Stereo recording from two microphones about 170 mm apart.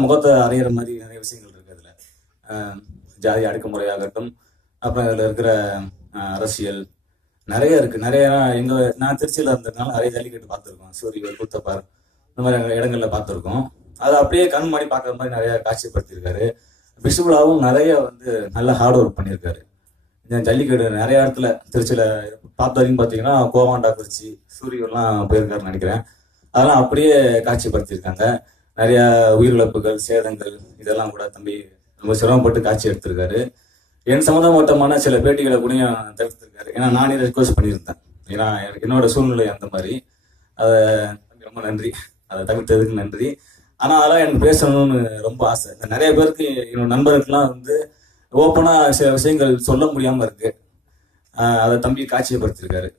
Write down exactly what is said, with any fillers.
முகத்தை அறிகிற மாதிரி நிறைய விஷயங்கள் இருக்குது அதில். ஜாதி அடக்குமுறையாகட்டும், அப்புறம் அதில் இருக்கிற அரசியல் நிறைய இருக்குது. நிறைய எங்கள் நான் திருச்சியில் இருந்ததுனால நிறைய ஜல்லிக்கட்டு பார்த்துருக்கோம். சூரிய குத்தப்பார் இந்த மாதிரி இடங்கள்ல பார்த்துருக்கோம். அதை அப்படியே கண் மாடி பார்க்குற மாதிரி நிறைய காட்சிப்படுத்தியிருக்காரு. விஷுவலாகவும் நிறைய வந்து நல்லா ஹார்ட் ஒர்க் பண்ணியிருக்காரு. இந்த ஜல்லிக்கட்டு நிறைய இடத்துல திருச்சியில் பார்த்த வரைக்கும் பார்த்தீங்கன்னா கோவாண்டா குறிச்சி சூரியெல்லாம் போயிருக்காருன்னு நினைக்கிறேன். அதெல்லாம் அப்படியே காட்சிப்படுத்தியிருக்காங்க. நிறைய உயிரிழப்புகள், சேதங்கள் இதெல்லாம் கூட தம்பி ரொம்ப சிரமப்பட்டு காட்சி எடுத்திருக்காரு. என் சம்மந்தப்பட்டமான சில பேட்டிகளை கூட தடுத்திருக்காரு. ஏன்னா நானே ரெக்வஸ்ட் பண்ணியிருந்தேன். ஏன்னா என்னோட சூழ்நிலை அந்த மாதிரி. அதை ரொம்ப நன்றி, அதை தவிர்த்ததுக்கு நன்றி. ஆனால் அதெல்லாம் எனக்கு பேசணும்னு ரொம்ப ஆசை. நிறைய பேருக்கு என்னோட நண்பருக்குலாம் வந்து ஓப்பனாக சில விஷயங்கள் சொல்ல முடியாமல் இருக்கு. அதை தம்பி காட்சியப்படுத்தியிருக்காரு.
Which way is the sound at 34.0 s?
45° right (ahead or behind).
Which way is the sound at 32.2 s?
40° right (ahead or behind).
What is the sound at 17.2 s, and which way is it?
A man's voice, 50° right (ahead or behind).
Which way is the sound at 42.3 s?
40° right (ahead or behind).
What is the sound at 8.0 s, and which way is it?
A man's voice, 45° right (ahead or behind).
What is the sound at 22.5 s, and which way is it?
Speech, 40° right (ahead or behind).